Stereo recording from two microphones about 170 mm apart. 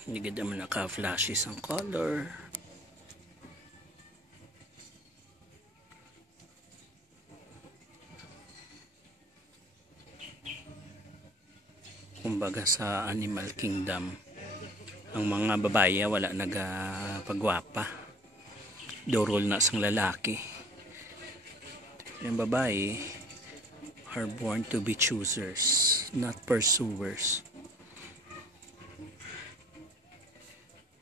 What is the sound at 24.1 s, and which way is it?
A man's voice, 5° right (ahead or behind).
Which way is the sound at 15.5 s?
10° right (ahead or behind).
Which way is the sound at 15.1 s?
10° right (ahead or behind).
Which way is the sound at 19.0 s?
5° right (ahead or behind).